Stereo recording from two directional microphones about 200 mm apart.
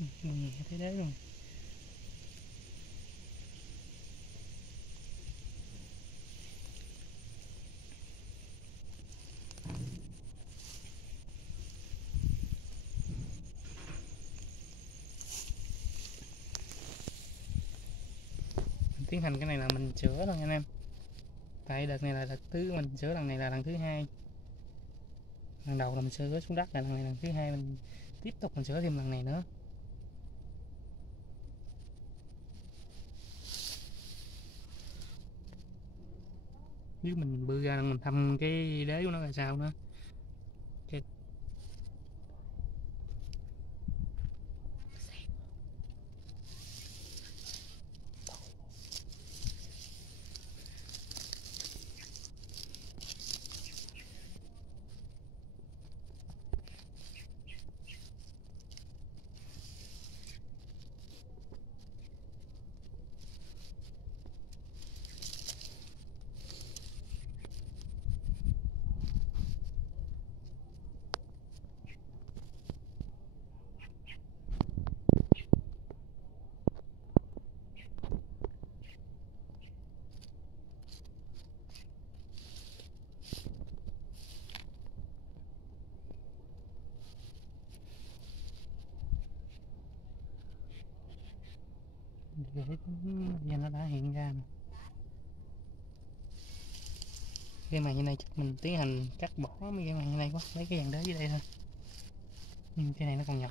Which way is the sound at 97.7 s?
40° left (ahead or behind).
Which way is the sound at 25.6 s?
50° left (ahead or behind).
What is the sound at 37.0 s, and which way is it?
Speech, 50° left (ahead or behind).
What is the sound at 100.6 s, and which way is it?
Speech, 50° left (ahead or behind).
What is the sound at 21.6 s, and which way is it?
Speech, 45° left (ahead or behind).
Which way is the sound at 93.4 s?
45° left (ahead or behind).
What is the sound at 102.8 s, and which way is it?
Speech, 45° left (ahead or behind).